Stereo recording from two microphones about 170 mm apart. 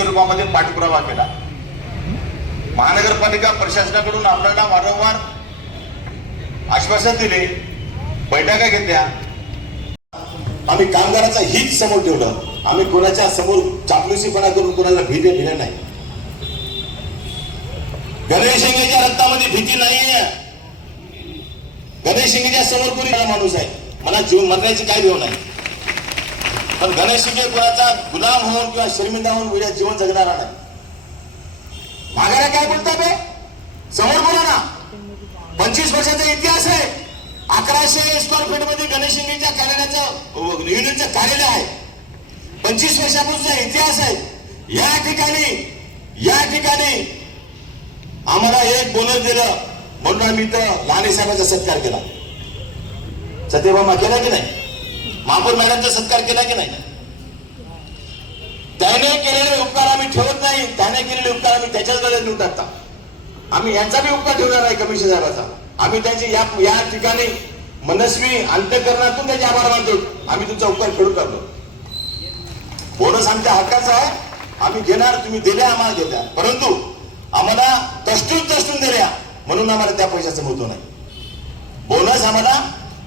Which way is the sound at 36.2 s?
45° right (ahead or behind).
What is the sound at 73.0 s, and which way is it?
A man's voice, 40° right (ahead or behind).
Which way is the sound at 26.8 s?
50° right (ahead or behind).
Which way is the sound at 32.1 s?
45° right (ahead or behind).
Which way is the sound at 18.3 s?
45° right (ahead or behind).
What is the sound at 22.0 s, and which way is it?
Speech, 50° right (ahead or behind).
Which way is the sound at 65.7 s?
35° right (ahead or behind).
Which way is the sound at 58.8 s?
40° right (ahead or behind).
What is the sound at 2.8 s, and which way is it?
A man's voice, 90° right.